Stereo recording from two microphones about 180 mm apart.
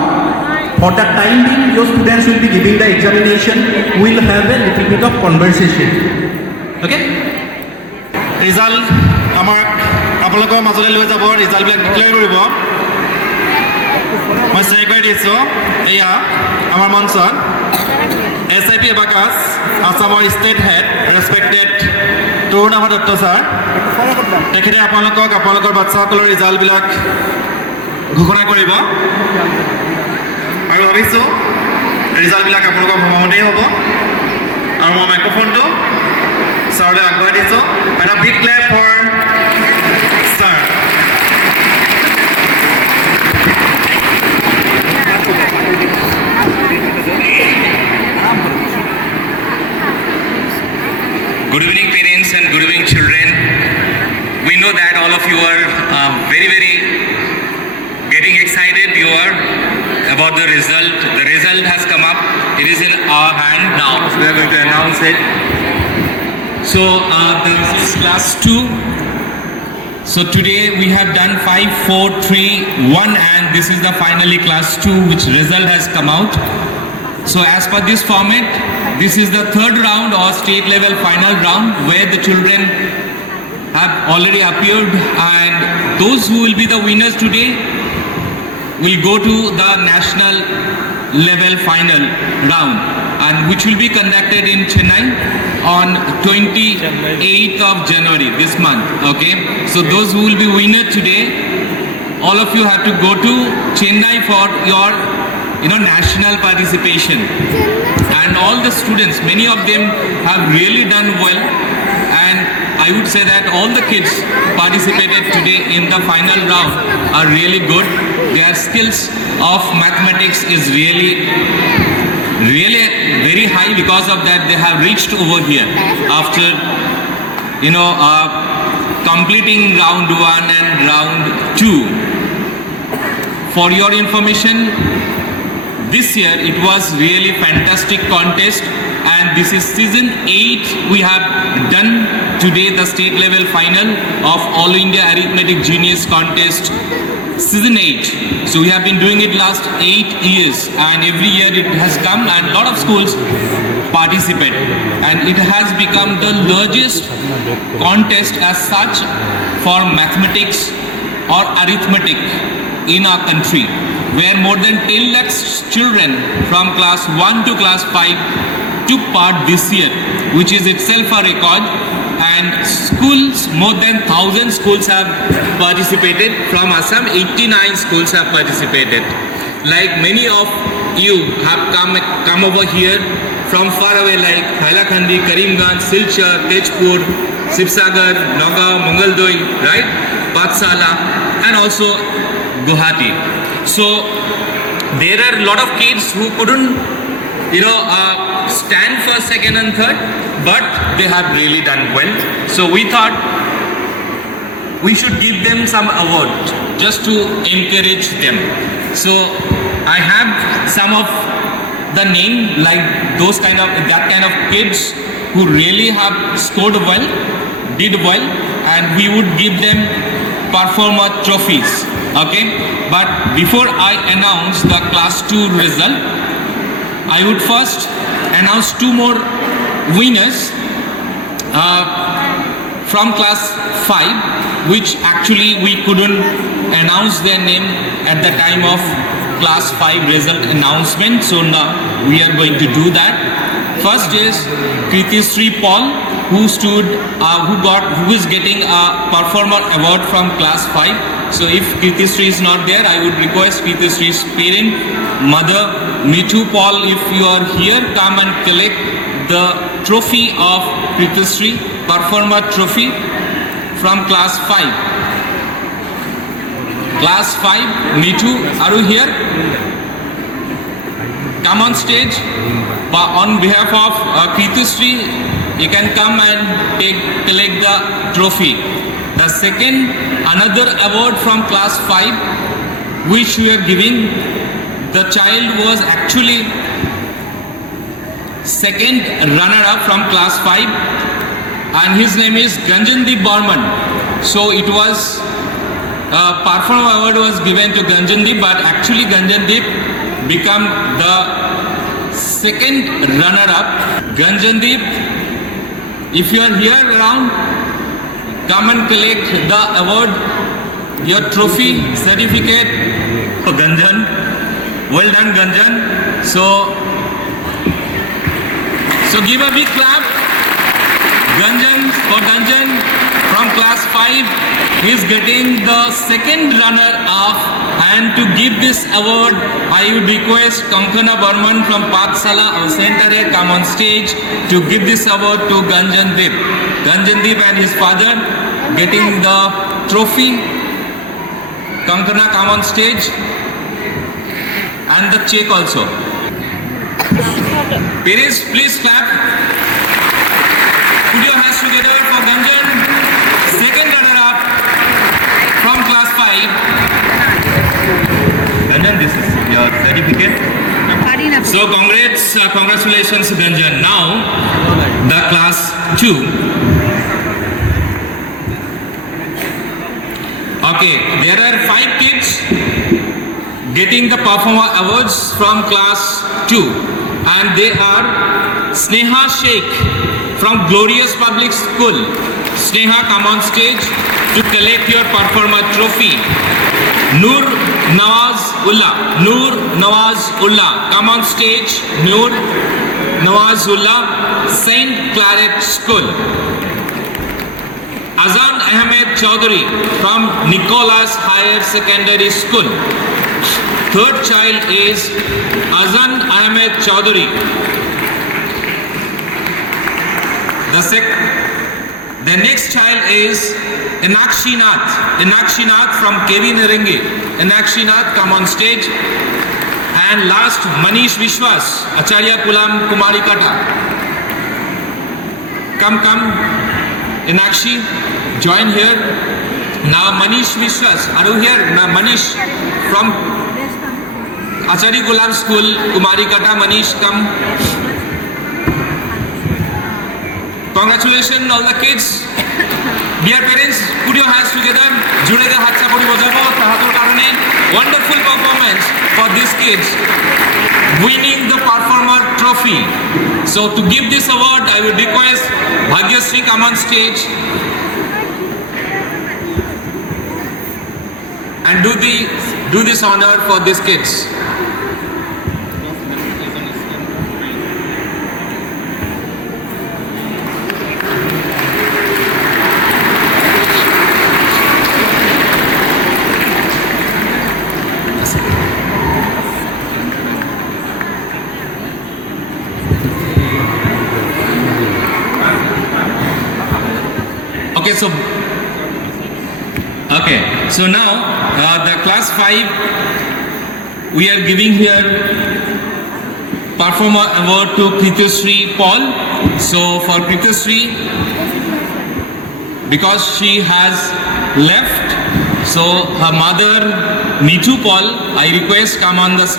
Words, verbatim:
For that time being, your students will be giving the examination. We will have a little bit of conversation. Okay? Result, আমাক আপোনালোকৰ মাজলৈ লৈ যাব, ৰিজাল্টবিলাক declare কৰিব। মই চাই কৰি দিছোঁ, এয়া আমাৰ মঞ্চত এছ আই পি এবাকাছ আছামৰ state head respected Tarunabh Dutta sir, তেখেতে আপোনালোকক আপোনালোকৰ বাচ্চাসকলৰ ৰিজাল্টবিলাক ঘোষণা কৰিব আৰু ভাবিছোঁ ৰিজাল্টবিলাক আপোনালোকৰ ভ্ৰমণেই হ'ব। আৰু মই মাইক্ৰফোনটো ছাৰলৈ আগবঢ়াই দিছোঁ। এটা big ক্লেপ for sir. Good evening, parents, and good evening, children. We know that all of you are uh, very, very getting excited. You are about the result. The result has come up. It is in our hand now. We are going to announce it. So uh, this is class two. So today we have done five, four, three, one, and this is the finally class two, which result has come out. So as per this format, this is the third round or state level final round where the children have already appeared, and those who will be the winners today will go to the national level final round, and which will be conducted in Chennai on twenty-eighth of January this month. Okay, so those who will be winner today, all of you have to go to Chennai for your you know national participation. And all the students, many of them have really done well, and I would say that all the kids participated today in the final round are really good. Their skills of mathematics is really really very high. Because of that they have reached over here after you know uh, completing round one and round two. For your information, this year it was really fantastic contest, and this is season eight. We have done today the state level final of All India Arithmetic Genius Contest season eight. So we have been doing it last eight years, and every year it has come and a lot of schools participate, and it has become the largest contest as such for mathematics or arithmetic in our country, where more than ten lakh children from class one to class five took part this year, which is itself a record. And schools, more than one thousand schools have participated from Assam. eighty-nine schools have participated. Like many of you have come come over here from far away, like Hailakandi, Karimganj, Silchar, Tejpur, Sibsagar, Nagaon, Mangaldoy, right, Pathsala, and also Guwahati. So there are a lot of kids who couldn't you know uh, stand for second and third, but they have really done well. So we thought we should give them some award just to encourage them. So I have some of the name, like those kind of that kind of kids who really have scored well, did well, and we would give them performer trophies. Okay, but before I announce the class two result, I would first announce two more winners uh, from class five, which actually we couldn't announce their name at the time of class five result announcement. So now we are going to do that. First is Kritishree Paul, who stood, uh, who got, who is getting a performer award from class five. So if Kritishree is not there, I would request Kritishree's parent, mother, Mithu Paul, if you are here, come and collect the trophy of Kritishree, performer trophy from class five. Class five, Mithu, are you here? come on stage on behalf of uh, Kritushree. You can come and take collect the trophy. The second, another award from class five, which we are giving. The child was actually second runner-up from class five, and his name is Ganjandeep Barman. So it was uh, performance award was given to Ganjandeep, but actually Ganjandeep become the second runner-up. Ganjandeep, if you are here around, come and collect the award, your trophy, certificate for Ganjan. Well done, Ganjan. So, so give a big clap, Ganjan, for Ganjan from class five. He is getting the second runner-up, and to give this award, I would request Kankana Barman from Pathsala, our center here, come on stage to give this award to Ganjandeep. Ganjandeep and his father getting the trophy. Kankana, come on stage, and the check also. Parents, please clap. Put your hands together for Ganjan, second runner-up from class five. Ganjan, this is your certificate. So congrats, uh, congratulations, Ganjan. Now the class two. Okay, there are five kids getting the performer awards from class two, and they are Sneha Sheikh from Glorious Public School. Sneha, come on stage to collect your performer trophy. Noor Nawaz Ullah, Noor Nawaz Ullah, come on stage. Noor Nawaz Ullah, Saint Claret School. Azan Ahmed Chaudhary from Nicholas Higher Secondary School. Third child is Azan Ahmed Chaudhary. The sec the next child is Enakshi Nath. Enakshi Nath from K V Narangi. Enakshi Nath, come on stage. And last, Manish Vishwas, Acharya Kulam Kumari Kata. Come, come, Enakshi, join here. Now Manish Vishwas, are you here? Now Manish from Acharya Kulam School, Kumari Kata. Manish, come. Congratulations all the kids. Dear parents, put your hands together. Jure de haat sapori bojabo tahator karone. Wonderful performance for these kids winning the performer trophy. So to give this award, I would request Bhagyashree come on stage and do the do this honor for these kids. Okay, so okay, so now uh, the class five, we are giving here performer award to Kritushree Paul. So for Kritushree, because she has left, so her mother Neetu Paul, I request come on the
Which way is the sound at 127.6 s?
35° right (ahead or behind).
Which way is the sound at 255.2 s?
35° right (ahead or behind).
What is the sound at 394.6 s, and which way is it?
A man's voice, 35° right (ahead or behind).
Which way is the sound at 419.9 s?
40° right (ahead or behind).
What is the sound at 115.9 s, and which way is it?
A man's voice, 35° right (ahead or behind).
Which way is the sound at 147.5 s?
35° right (ahead or behind).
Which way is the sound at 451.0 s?
35° right (ahead or behind).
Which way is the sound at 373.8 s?
35° right (ahead or behind).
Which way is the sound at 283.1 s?
35° right (ahead or behind).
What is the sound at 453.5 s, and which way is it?
Speech, 30° right (ahead or behind).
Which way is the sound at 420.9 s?
35° right (ahead or behind).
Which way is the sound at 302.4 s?
30° right (ahead or behind).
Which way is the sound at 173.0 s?
35° right (ahead or behind).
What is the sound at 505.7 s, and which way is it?
A man's voice, 35° right (ahead or behind).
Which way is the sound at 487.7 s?
35° right (ahead or behind).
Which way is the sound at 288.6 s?
35° right (ahead or behind).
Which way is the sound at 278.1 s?
35° right (ahead or behind).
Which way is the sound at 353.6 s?
30° right (ahead or behind).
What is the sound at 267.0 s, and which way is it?
A man's voice, 35° right (ahead or behind).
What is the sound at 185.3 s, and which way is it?
A man's voice, 55° right (ahead or behind).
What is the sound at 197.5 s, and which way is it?
A man's voice, 60° left (ahead or behind).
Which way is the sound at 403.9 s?
35° right (ahead or behind).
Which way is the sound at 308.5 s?
35° right (ahead or behind).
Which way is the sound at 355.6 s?
30° right (ahead or behind).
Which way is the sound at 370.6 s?
30° right (ahead or behind).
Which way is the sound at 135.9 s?
30° right (ahead or behind).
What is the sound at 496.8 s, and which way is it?
A man's voice, 35° right (ahead or behind).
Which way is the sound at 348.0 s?
35° right (ahead or behind).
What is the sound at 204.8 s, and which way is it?
A man's voice, 15° right (ahead or behind).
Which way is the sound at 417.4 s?
40° right (ahead or behind).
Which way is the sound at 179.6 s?
75° right (ahead or behind).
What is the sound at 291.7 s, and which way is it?
A man's voice, 30° right (ahead or behind).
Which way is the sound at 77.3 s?
35° right (ahead or behind).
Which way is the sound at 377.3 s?
35° right (ahead or behind).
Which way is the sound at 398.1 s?
35° right (ahead or behind).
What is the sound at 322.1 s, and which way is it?
A man's voice, 30° right (ahead or behind).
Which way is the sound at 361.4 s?
40° right (ahead or behind).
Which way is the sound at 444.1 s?
35° right (ahead or behind).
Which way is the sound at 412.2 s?
35° right (ahead or behind).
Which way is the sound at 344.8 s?
35° right (ahead or behind).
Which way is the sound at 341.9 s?
30° right (ahead or behind).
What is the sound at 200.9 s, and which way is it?
A man's voice, 30° left (ahead or behind).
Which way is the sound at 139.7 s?
35° right (ahead or behind).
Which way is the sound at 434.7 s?
35° right (ahead or behind).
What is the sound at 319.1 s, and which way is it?
Speech, 30° right (ahead or behind).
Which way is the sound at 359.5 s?
35° right (ahead or behind).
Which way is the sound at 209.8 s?
75° right (ahead or behind).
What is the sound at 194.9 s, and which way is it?
A man's voice, 10° right (ahead or behind).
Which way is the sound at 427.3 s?
35° right (ahead or behind).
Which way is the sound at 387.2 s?
35° right (ahead or behind).